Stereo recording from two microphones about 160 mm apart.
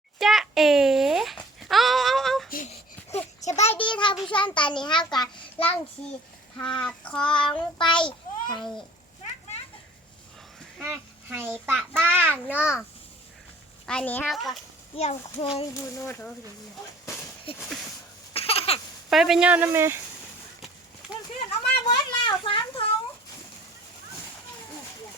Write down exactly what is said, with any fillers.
จ้าเอ๋เอาเอาเอาสบายดีท่านผู้ชมตอนนี้ฮะกับล่างชีพาของไปให้ให้ให้ปะบ้างเนาะตอนนี้ฮะกับเยี่ยมโค้งดูโน่นไปไปย้อนนะแม่เพื่อนเอามาเบิร์ดแล้วสามทง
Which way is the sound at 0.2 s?
Centre (ahead or behind).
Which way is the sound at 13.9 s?
5° left (ahead or behind).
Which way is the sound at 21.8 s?
30° left (ahead or behind).